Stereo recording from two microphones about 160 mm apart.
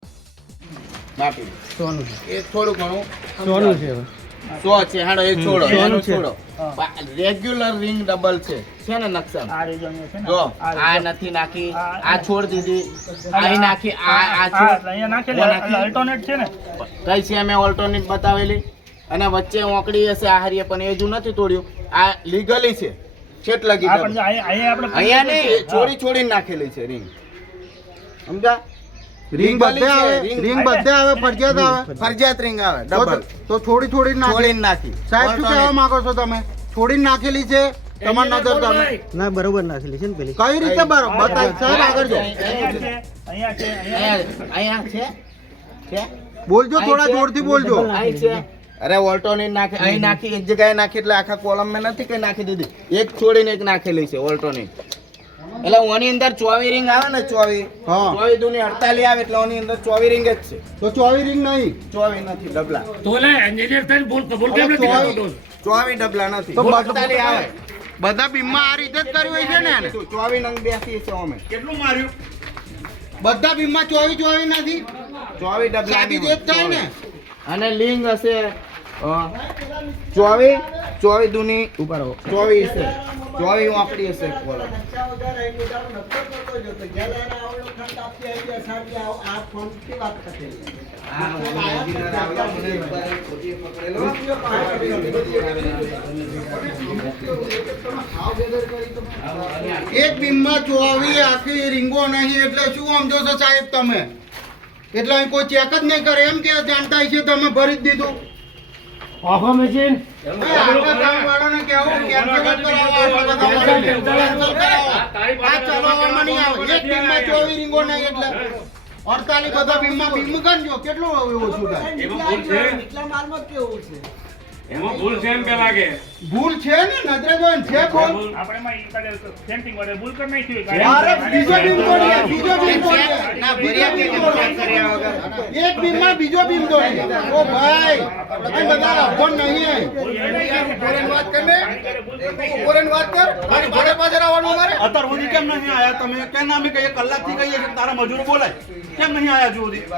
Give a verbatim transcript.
માપી સોનું એ થોડું ઘણું સોનું છે સો છે હાડો એ છોડો એનો છોડો રેગ્યુલર રિંગ ડબલ છે છે ને નકશા આ રીજન છે ને જો આ નથી નાખી આ છોડ દીધી આ નાખી આ આ છોડ અહીંયા નાખેલી અલ્ટરનેટ છે ને કઈ છે અમે અલ્ટરનેટ બતાવેલી અને વચ્ચે ઓકડી હશે આ હરીએ પણ એ જ નથી તોડ્યું આ લીગલી છે છેટ લગી અહીંયા આપણે અહીંયા નહીં છોડી છોડીને નાખેલી છે રિંગ સમજા રિંગ બધે આવે રિંગ બધે આવે ફરજિયાત આવે ફરજિયાત રિંગ આવે ડબલ તો થોડી થોડી છોડીને નાખી સાહેબ શું કહેવા માંગો છો તમે છોડીને નાખેલી છે તમાર નજર તમે ના બરોબર નાખેલી છે ને પેલી કઈ રીતે બરોબર બતાય સાહેબ આગળ જો અહીંયા છે અહીંયા છે છે બોલજો થોડા જોરથી બોલજો અહીં છે અરે ઓલ્ટોનિન નાખી અહીં નાખી એક જગ્યાએ નાખી એટલે આખા કોલમ મે નથી કે નાખી દીધી એક છોડીને એક નાખેલી છે ઓલ્ટોનિન એટલે ઓની અંદર ચોવીસ રિંગ આવે ને ચોવીસ ચોવીસ દુની અડતાલીસ આવે એટલે ઓની અંદર ચોવીસ રિંગ જ છે તો ચોવીસ રિંગ નહીં ચોવીસ નથી ડબલા તો લે એન્જિનિયર થઈને બોલ બોલ કેમ નથી કરતો ચોવીસ ડબલા નથી તો અડતાલીસ આવે બધા બીમમાં આ રીતે જ કર્યું હોય છે ને ચોવીસ નંગ બેસી છે અમે કેટલું માર્યું બધા બીમમાં ચોવીસ ચોવીસ નથી ચોવીસ ડબલા બી જ થાય ને અને લિંગ હશે ચોવીસ ચોવીસ દુની ઉપર ચોવીસ છે ચોવીસ વાપરી હશે કોલમ એક બીમમાં ચોવીસ આખી રીંગો નહીં એટલે શું સમજો છો સાહેબ તમે એટલે અહીં કોઈ ચેક જ નહીં કરે એમ કે જાણતા છે તમે ભરી જ દીધું ઓફો મશીન આપણા કામ વાળાને કહેવું કેન્સલ કરાવો કેન્સલ કરાવો આ ચલાવવામાં નહીં આવે એક બીમમાં ચોવીસ રીંગો નહીં એટલે અડતાલીસ બધા બીમમાં બીમ ગણજો કેટલું ઓછું થાય એટલા માલમાં કેવું છે એમાં ભૂલ છે એમ કે લાગે ભૂલ છે ને નજરે જોઈને છે ખોલ આપણે માં ઈ સેન્ટિંગ વડે ભૂલ કર નાખી હોય અરે બીજો બીમ તોડી બીજો બીમ તોડી ના ભરિયા કે ચેક કર્યા વગર એક બીમ માં બીજો બીમ તોડી ઓ ભાઈ આ બધા અભણ નહીં ફોરેન વાત કરને ફોરેન વાત કર મારી ઘરે પાછળ આવવાનું મારે અત્યાર સુધી કેમ નહીં આયા તમે કે નામે કે એક કલાક થી કહીએ કે તારા મજૂર બોલાય કેમ નહીં આયા જોદી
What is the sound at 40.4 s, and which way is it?
Speech, 10° right (ahead or behind).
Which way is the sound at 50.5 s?
5° right (ahead or behind).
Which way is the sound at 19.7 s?
5° left (ahead or behind).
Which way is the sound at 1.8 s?
25° left (ahead or behind).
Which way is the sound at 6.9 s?
Centre (ahead or behind).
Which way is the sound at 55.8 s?
Centre (ahead or behind).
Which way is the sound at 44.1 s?
15° left (ahead or behind).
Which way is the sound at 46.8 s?
Centre (ahead or behind).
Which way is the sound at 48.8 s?
5° right (ahead or behind).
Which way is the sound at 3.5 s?
20° left (ahead or behind).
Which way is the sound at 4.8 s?
5° left (ahead or behind).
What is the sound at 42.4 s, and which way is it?
A man's voice, centre (ahead or behind).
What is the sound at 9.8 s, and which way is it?
Speech, centre (ahead or behind).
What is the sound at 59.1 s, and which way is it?
A man's voice, 40° right (ahead or behind).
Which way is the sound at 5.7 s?
15° left (ahead or behind).